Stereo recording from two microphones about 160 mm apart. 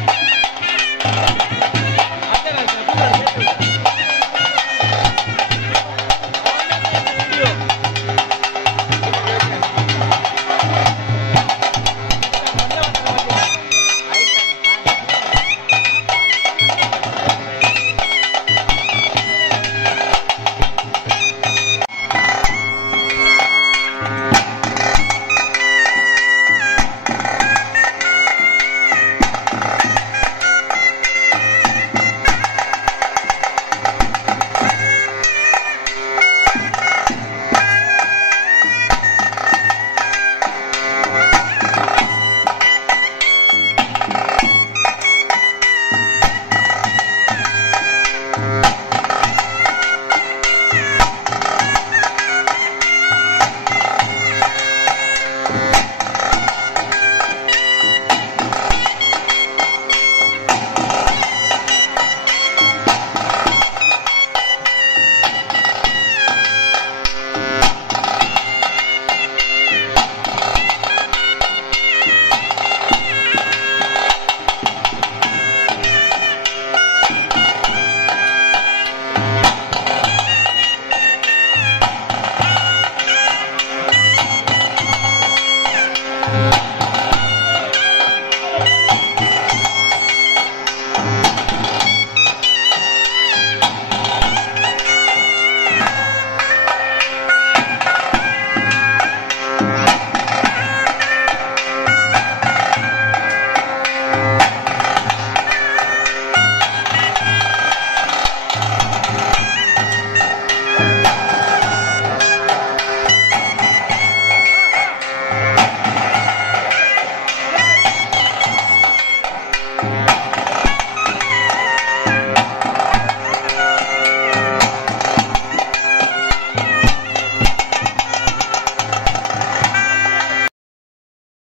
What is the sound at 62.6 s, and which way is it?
Music, 25° right (ahead or behind).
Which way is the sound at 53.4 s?
Centre (ahead or behind).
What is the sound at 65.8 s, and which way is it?
Music, 30° right (ahead or behind).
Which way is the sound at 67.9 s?
25° right (ahead or behind).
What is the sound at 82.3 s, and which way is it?
Music, 35° right (ahead or behind).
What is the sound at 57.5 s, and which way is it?
Music, 30° right (ahead or behind).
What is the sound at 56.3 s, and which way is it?
Music, 15° right (ahead or behind).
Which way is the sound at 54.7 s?
25° right (ahead or behind).